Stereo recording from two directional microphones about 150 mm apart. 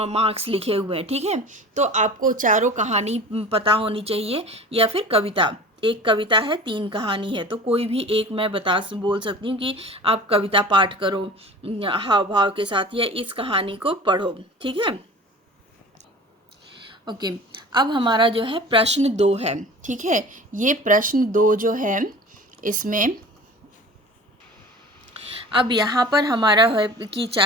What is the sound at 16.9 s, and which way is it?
A woman's voice, 30° right (ahead or behind).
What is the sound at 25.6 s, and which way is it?
A woman's voice, 30° right (ahead or behind).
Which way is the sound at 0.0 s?
45° right (ahead or behind).